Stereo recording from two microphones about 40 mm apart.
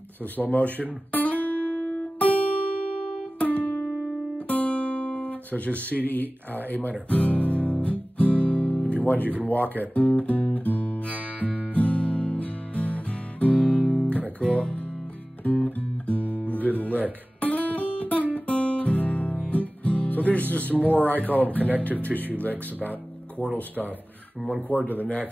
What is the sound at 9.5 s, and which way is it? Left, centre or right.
Speech, left.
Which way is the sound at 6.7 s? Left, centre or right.
Left.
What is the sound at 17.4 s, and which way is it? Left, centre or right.
Music, left.